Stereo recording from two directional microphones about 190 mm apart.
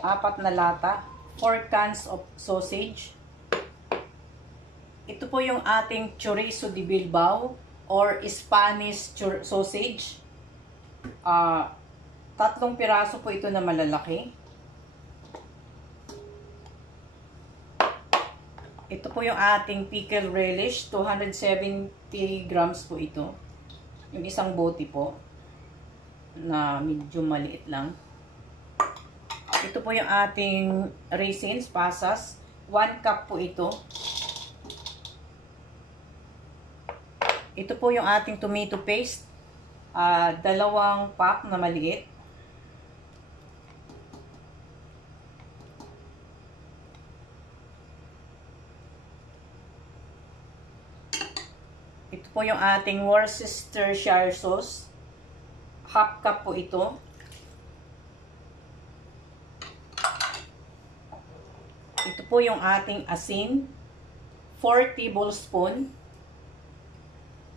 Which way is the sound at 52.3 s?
10° right (ahead or behind).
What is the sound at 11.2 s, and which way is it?
A woman's voice, 15° right (ahead or behind).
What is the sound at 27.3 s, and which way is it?
Speech, 10° right (ahead or behind).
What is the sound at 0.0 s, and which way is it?
A woman's voice, 20° right (ahead or behind).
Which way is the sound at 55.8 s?
20° right (ahead or behind).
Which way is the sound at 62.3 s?
15° right (ahead or behind).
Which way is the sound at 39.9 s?
15° right (ahead or behind).